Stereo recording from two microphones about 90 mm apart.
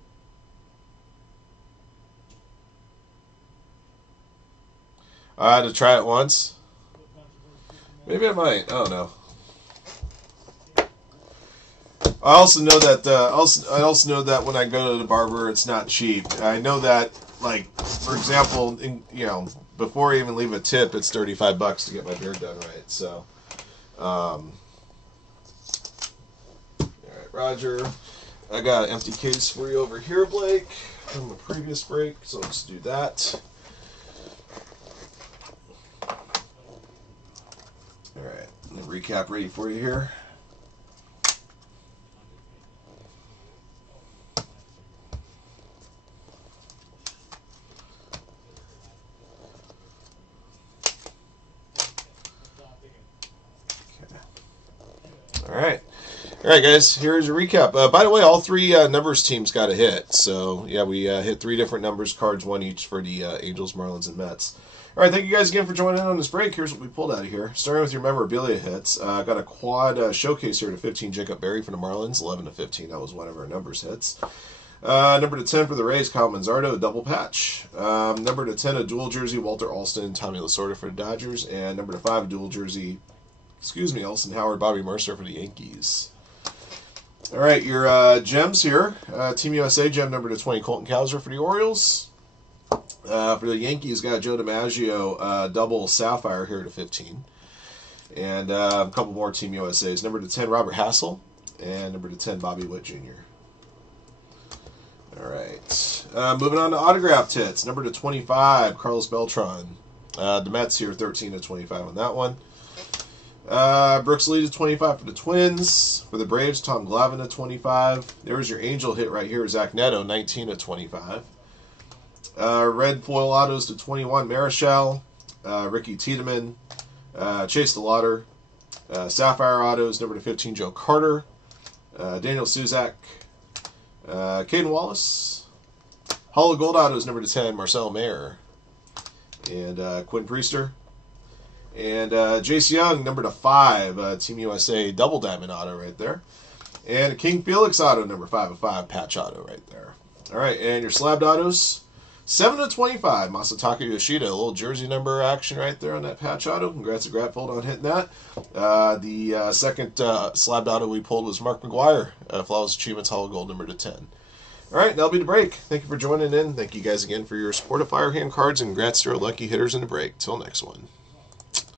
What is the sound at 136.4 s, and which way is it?
Speech, 20° right (ahead or behind).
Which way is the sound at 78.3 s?
20° right (ahead or behind).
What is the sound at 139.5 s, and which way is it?
Speech, 20° right (ahead or behind).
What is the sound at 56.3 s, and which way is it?
Speech, 5° right (ahead or behind).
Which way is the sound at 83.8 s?
15° right (ahead or behind).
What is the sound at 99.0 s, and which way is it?
Speech, 20° right (ahead or behind).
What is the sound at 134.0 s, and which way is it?
Speech, 20° right (ahead or behind).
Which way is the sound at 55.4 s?
20° right (ahead or behind).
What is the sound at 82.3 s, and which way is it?
Speech, 15° right (ahead or behind).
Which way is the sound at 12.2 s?
15° right (ahead or behind).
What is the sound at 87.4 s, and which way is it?
Speech, 20° right (ahead or behind).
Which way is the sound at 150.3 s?
25° right (ahead or behind).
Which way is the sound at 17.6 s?
40° right (ahead or behind).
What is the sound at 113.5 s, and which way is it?
Speech, 20° right (ahead or behind).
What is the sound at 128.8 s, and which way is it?
Speech, 20° right (ahead or behind).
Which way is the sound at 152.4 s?
15° right (ahead or behind).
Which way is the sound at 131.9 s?
25° right (ahead or behind).